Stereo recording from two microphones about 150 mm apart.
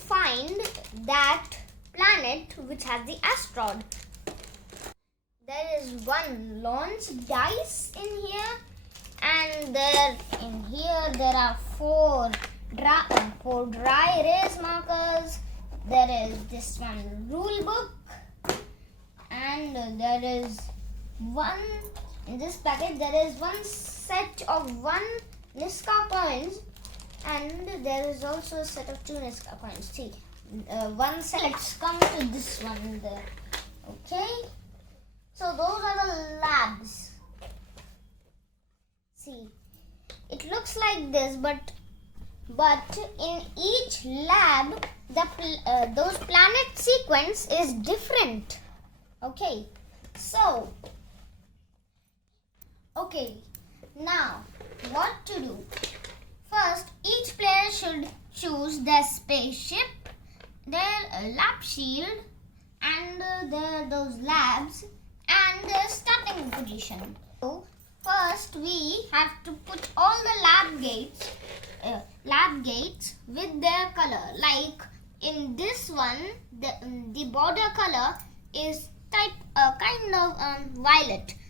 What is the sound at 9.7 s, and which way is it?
Child singing, 5° right (ahead or behind).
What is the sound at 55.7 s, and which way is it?
A child's voice, 90° right.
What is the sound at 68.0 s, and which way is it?
Child singing, 30° left (ahead or behind).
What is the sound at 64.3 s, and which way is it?
A child's voice, 85° left.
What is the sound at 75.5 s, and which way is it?
A woman's voice, 55° left (ahead or behind).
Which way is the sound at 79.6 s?
75° left (ahead or behind).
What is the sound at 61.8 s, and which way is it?
A child's voice, 80° left.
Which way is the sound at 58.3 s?
85° left.